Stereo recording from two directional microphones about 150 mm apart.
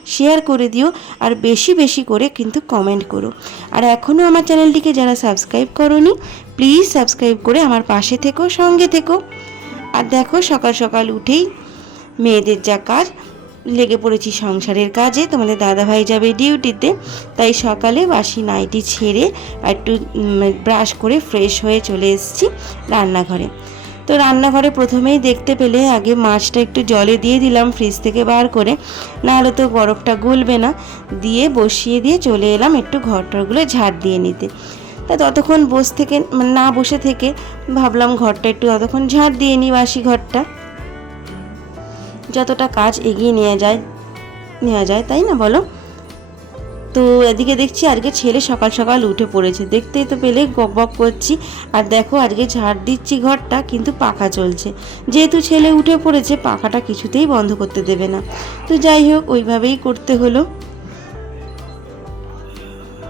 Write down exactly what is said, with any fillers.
Share করে দিও আর বেশি বেশি করে কিন্তু কমেন্ট করো। আর এখনও আমার চ্যানেলটিকে যারা সাবস্ক্রাইব করোনি প্লিজ সাবস্ক্রাইব করে আমার পাশে থেকো, সঙ্গে থেকো। আর দেখো সকাল সকাল উঠেই মেয়েদের যা কাজ, লেগে পড়েছি সংসারের কাজে। তোমাদের দাদাভাই যাবে ডিউটিতে, তাই সকালে বাসি নাইটি ছেড়ে একটু ব্রাশ করে ফ্রেশ হয়ে চলে এসেছি রান্নাঘরে। তো রান্নাঘরে প্রথমেই দেখতে পেলে আগে মাছটা একটু জলে দিয়ে দিলাম ফ্রিজ থেকে বার করে, নাহলে তো বরফটা গলবে না। দিয়ে বসিয়ে দিয়ে চলে এলাম একটু ঘরটারগুলো ঝাড় দিয়ে নিতে। তা ততক্ষণ বস থেকে না বসে থেকে ভাবলাম ঘরটা একটু ততক্ষণ ঝাড় দিয়ে নিই, বাসি ঘরটা যতটা কাজ এগিয়ে নেওয়া যায় নেওয়া যায় তাই না বলো। তো এদিকে দেখছি আজকে ছেলে সকাল সকাল উঠে পড়েছে, দেখতেই তো পেলে বক বক করছি। আর দেখো আজকে ঝাড় দিচ্ছি ঘরটা, কিন্তু পাখা চলছে। যেহেতু ছেলে উঠে পড়েছে পাখাটা কিছুতেই বন্ধ করতে দেবে না, তো যাই হোক ওইভাবেই করতে হলো।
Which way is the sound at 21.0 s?
50° right (ahead or behind).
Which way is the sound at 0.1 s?
45° right (ahead or behind).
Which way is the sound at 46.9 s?
35° right (ahead or behind).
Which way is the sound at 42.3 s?
35° right (ahead or behind).